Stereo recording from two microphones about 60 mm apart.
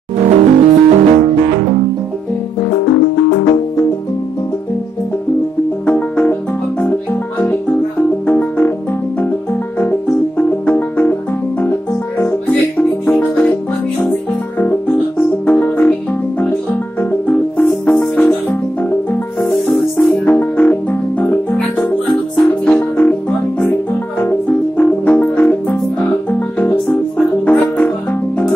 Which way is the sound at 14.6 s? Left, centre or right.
Left.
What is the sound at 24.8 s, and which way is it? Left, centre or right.
Music, left.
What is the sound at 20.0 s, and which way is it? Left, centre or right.
Music, left.